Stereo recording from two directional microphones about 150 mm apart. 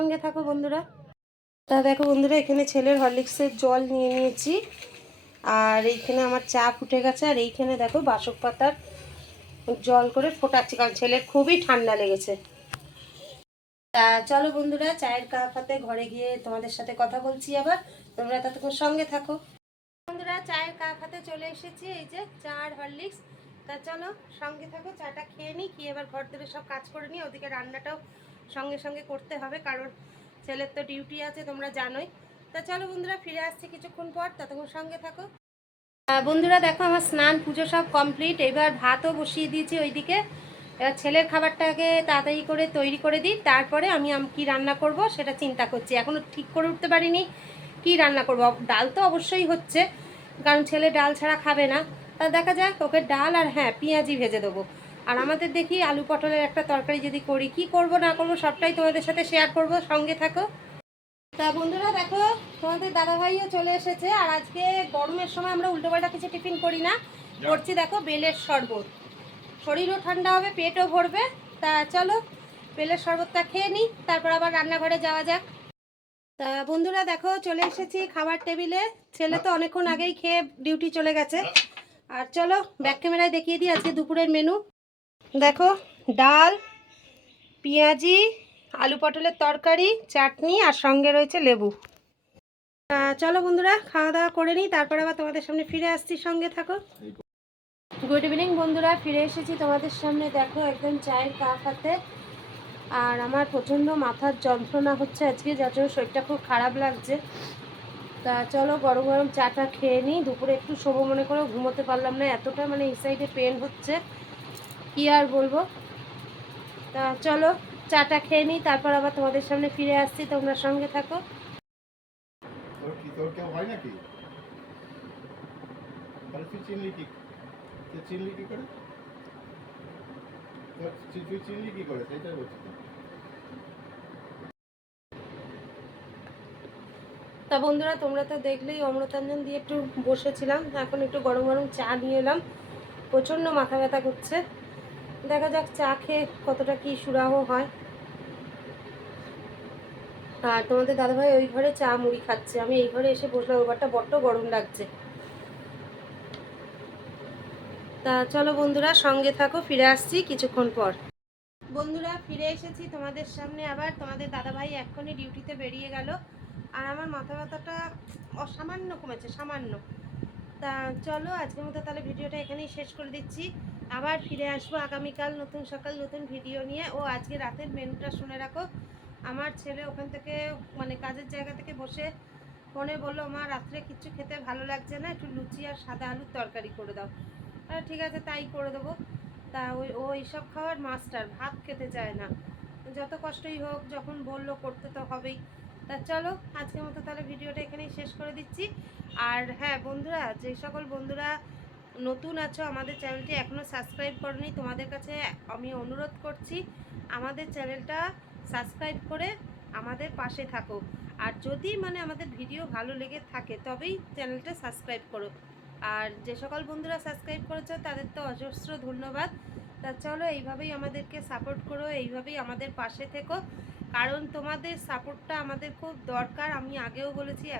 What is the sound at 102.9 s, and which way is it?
A woman's voice, 5° right (ahead or behind).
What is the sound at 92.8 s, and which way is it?
Speech, 10° right (ahead or behind).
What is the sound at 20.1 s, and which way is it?
Speech, centre (ahead or behind).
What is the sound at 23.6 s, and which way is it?
A woman's voice, 5° right (ahead or behind).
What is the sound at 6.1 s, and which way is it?
Speech, centre (ahead or behind).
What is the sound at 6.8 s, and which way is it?
Speech, 10° left (ahead or behind).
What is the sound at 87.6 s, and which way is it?
A woman's voice, 25° left (ahead or behind).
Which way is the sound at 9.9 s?
20° left (ahead or behind).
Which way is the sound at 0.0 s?
10° right (ahead or behind).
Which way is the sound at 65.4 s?
10° left (ahead or behind).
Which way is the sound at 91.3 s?
10° right (ahead or behind).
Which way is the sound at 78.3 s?
10° left (ahead or behind).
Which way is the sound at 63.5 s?
20° left (ahead or behind).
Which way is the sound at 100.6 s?
35° right (ahead or behind).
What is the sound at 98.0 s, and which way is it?
Speech, 10° right (ahead or behind).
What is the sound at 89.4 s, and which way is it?
A woman's voice, centre (ahead or behind).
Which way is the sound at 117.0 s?
Centre (ahead or behind).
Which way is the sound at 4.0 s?
5° left (ahead or behind).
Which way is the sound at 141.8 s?
10° right (ahead or behind).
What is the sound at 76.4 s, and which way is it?
A woman's voice, centre (ahead or behind).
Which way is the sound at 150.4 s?
10° right (ahead or behind).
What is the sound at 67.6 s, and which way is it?
A woman's voice, 5° left (ahead or behind).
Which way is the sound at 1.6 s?
Centre (ahead or behind).